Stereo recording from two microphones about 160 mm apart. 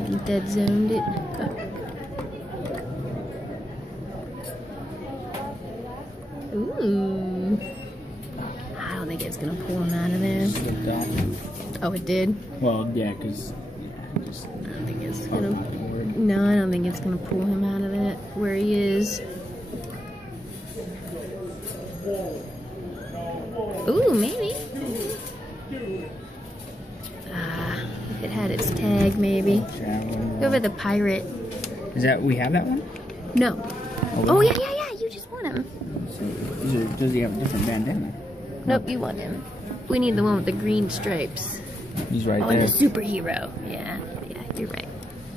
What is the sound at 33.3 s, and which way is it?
Speech, centre (ahead or behind).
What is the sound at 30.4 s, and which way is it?
Speech, centre (ahead or behind).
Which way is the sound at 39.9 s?
5° right (ahead or behind).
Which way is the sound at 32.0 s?
90° left.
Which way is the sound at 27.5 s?
Centre (ahead or behind).